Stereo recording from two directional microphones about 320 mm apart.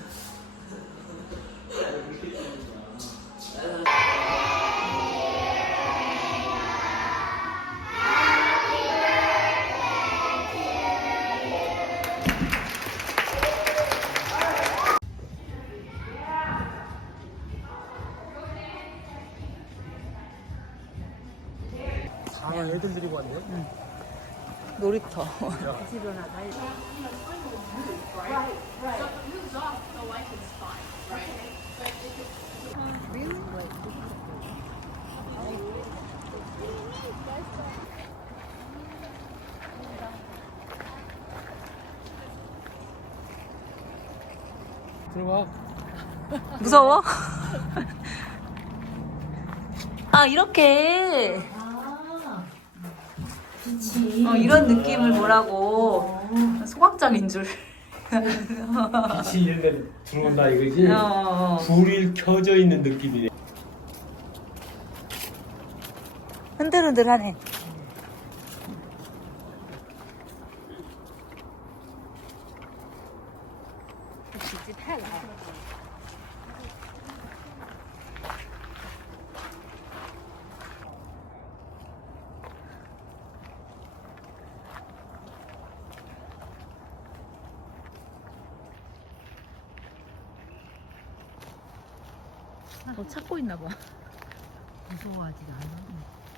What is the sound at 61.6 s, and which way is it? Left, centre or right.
Speech, left.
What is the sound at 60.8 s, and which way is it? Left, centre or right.
Speech, centre.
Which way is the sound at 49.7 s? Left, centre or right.
Centre.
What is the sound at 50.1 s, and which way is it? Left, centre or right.
A woman's voice, centre.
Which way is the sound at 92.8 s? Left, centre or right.
Centre.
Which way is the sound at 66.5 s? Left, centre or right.
Centre.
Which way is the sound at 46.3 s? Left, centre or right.
Centre.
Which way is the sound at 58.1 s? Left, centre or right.
Centre.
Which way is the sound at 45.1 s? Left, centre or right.
Left.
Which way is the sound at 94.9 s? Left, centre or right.
Centre.